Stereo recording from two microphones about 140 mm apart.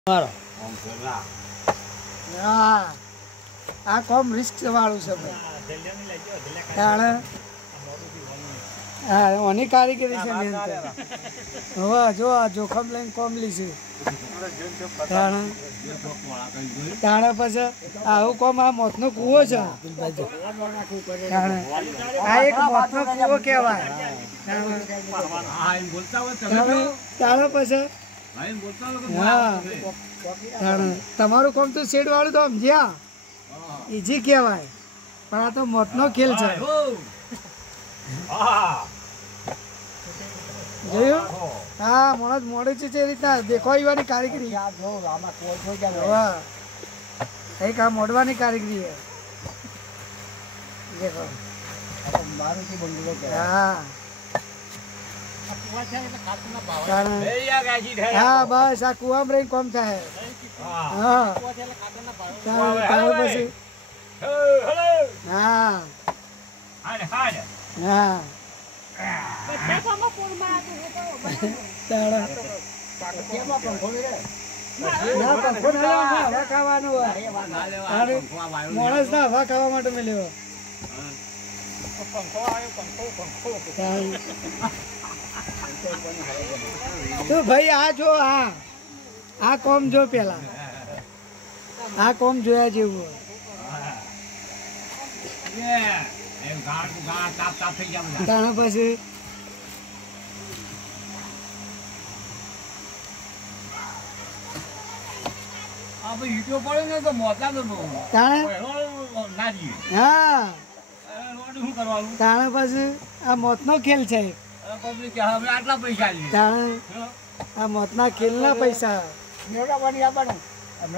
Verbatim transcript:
હા આ કોમ રિસ્ક વાળું છે ભાઈ હા ઓની કારીગરી છે હવે જો આ જોખમ લઈને કોમ લીધું તાણે પછી આવું કોમ આ મોતનો કૂવો છે આ એક મોતનો કૂવો કહેવાય તાણે પછી તમારું કોમ તો શેડ વાળું તો સમજ્યા ઈજી કહેવાય પણ આ તો મોતનો ખેલ છે જોયું હા મોણસ મોડે છે એ રીતના દેખાવાની કારીગરી એક આ મોડવાની કારીગરી દેખો હા હા બસ આ કુવામાં રહી કોમ થાય હા પછી હા હા માણસ ના હવા ખાવા માટે મળ્યો તો ભાઈ આ જો આ આ કોમ જો પેલા આ કોમ જોયા જેવું પછી તાણે પછી આ મોતનો ખેલ છે આટલા પૈસા આ મોતના ખેલ ના પૈસા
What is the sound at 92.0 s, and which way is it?
Speech, 60° left (ahead or behind).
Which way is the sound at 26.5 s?
55° left (ahead or behind).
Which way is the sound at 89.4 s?
80° left.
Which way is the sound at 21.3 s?
15° left (ahead or behind).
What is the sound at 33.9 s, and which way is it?
Speech, 70° left (ahead or behind).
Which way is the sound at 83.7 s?
55° left (ahead or behind).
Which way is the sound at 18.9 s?
75° left (ahead or behind).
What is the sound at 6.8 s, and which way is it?
Speech, 40° left (ahead or behind).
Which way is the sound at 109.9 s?
60° left (ahead or behind).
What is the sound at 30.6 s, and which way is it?
Speech, 65° left (ahead or behind).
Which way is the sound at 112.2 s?
60° left (ahead or behind).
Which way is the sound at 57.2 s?
5° left (ahead or behind).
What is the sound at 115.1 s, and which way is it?
Speech, 5° left (ahead or behind).